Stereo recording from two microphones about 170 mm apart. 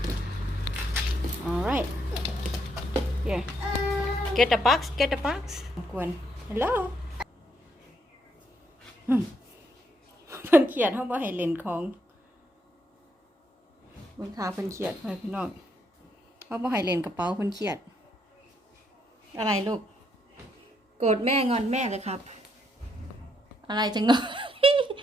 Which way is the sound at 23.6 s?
25° right (ahead or behind).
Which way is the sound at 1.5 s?
10° right (ahead or behind).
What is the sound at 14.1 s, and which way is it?
Speech, 20° right (ahead or behind).